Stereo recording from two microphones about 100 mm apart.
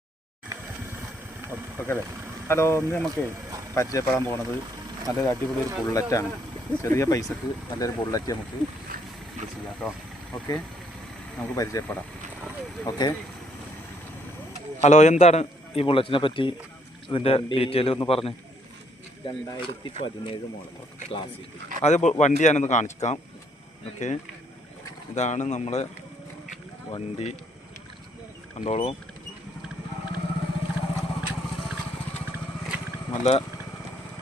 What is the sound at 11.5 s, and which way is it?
Speech, 35° left (ahead or behind).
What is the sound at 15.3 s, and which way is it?
A man's voice, 90° left.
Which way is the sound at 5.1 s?
35° left (ahead or behind).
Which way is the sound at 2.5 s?
30° left (ahead or behind).